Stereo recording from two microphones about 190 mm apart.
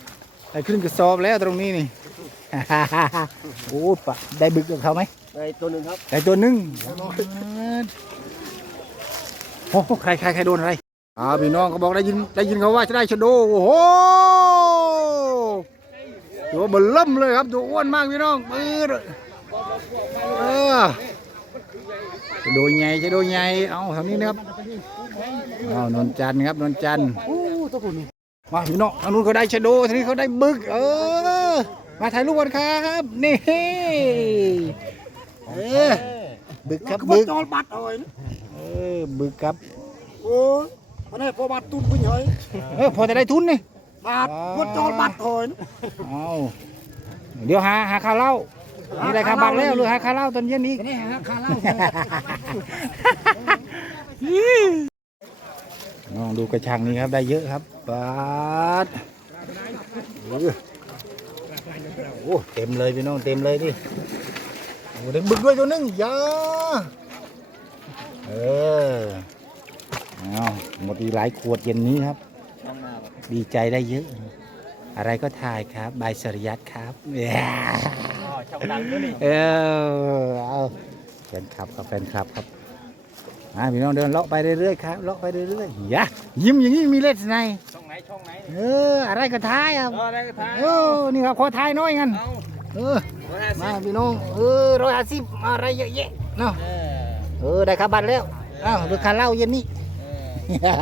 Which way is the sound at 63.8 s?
65° left (ahead or behind).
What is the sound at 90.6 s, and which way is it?
Speech, 10° right (ahead or behind).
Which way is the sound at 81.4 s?
20° right (ahead or behind).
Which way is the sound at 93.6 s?
Centre (ahead or behind).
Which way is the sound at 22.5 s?
Centre (ahead or behind).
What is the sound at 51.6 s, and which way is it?
Speech, 15° right (ahead or behind).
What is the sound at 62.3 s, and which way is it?
Speech, 10° right (ahead or behind).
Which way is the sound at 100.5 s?
30° right (ahead or behind).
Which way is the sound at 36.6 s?
5° left (ahead or behind).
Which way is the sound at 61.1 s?
15° right (ahead or behind).